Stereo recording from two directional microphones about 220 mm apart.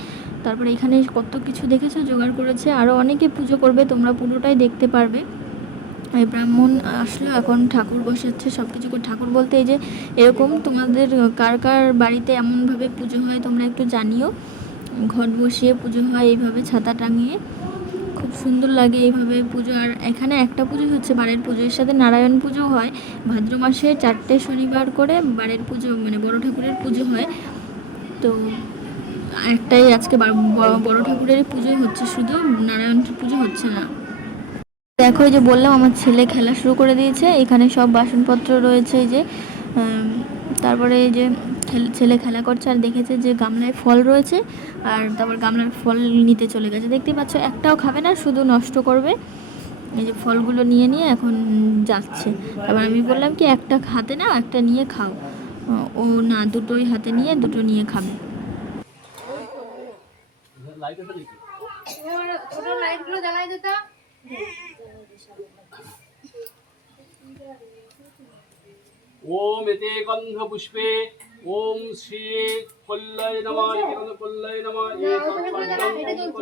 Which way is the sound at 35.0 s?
40° right (ahead or behind).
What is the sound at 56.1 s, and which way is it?
Speech, 50° right (ahead or behind).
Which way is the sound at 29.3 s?
50° right (ahead or behind).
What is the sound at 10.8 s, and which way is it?
A woman's voice, 50° right (ahead or behind).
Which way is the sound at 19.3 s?
50° right (ahead or behind).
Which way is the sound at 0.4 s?
50° right (ahead or behind).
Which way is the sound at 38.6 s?
40° right (ahead or behind).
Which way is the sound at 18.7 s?
50° right (ahead or behind).